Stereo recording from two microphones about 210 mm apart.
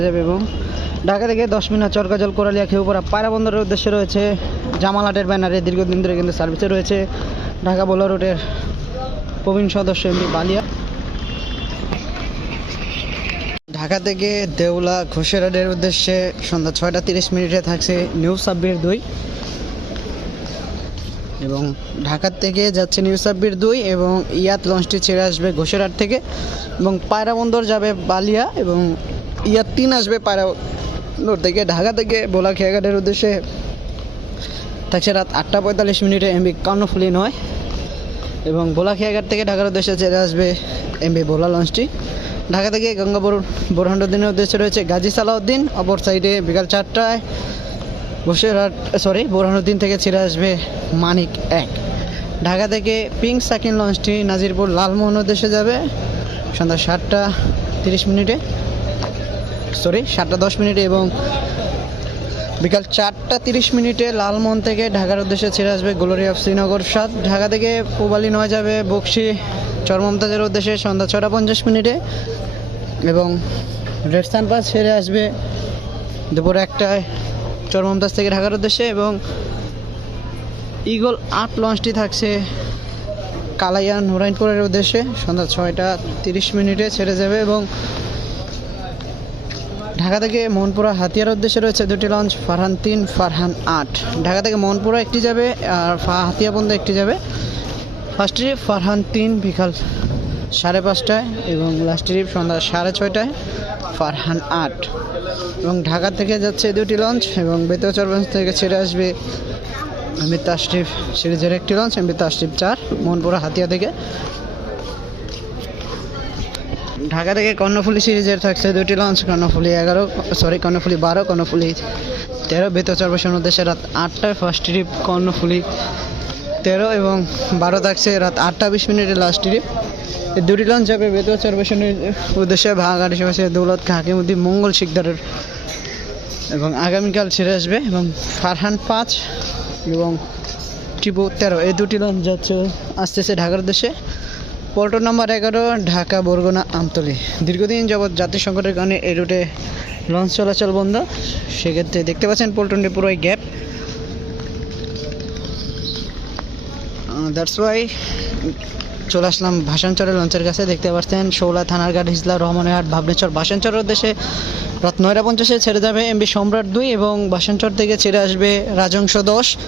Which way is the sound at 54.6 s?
15° right (ahead or behind).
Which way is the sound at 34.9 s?
45° right (ahead or behind).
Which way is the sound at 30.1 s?
5° right (ahead or behind).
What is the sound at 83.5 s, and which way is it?
A woman's voice, 5° right (ahead or behind).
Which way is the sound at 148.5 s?
Centre (ahead or behind).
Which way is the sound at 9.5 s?
5° right (ahead or behind).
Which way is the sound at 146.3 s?
20° right (ahead or behind).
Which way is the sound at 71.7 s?
30° right (ahead or behind).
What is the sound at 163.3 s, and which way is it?
Speech, centre (ahead or behind).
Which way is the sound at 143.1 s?
5° left (ahead or behind).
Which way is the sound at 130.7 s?
55° right (ahead or behind).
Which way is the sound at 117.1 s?
Centre (ahead or behind).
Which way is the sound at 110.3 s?
Centre (ahead or behind).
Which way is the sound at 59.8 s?
10° right (ahead or behind).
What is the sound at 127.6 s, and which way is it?
Speech, 10° right (ahead or behind).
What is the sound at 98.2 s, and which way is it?
Speech, centre (ahead or behind).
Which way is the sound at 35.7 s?
20° right (ahead or behind).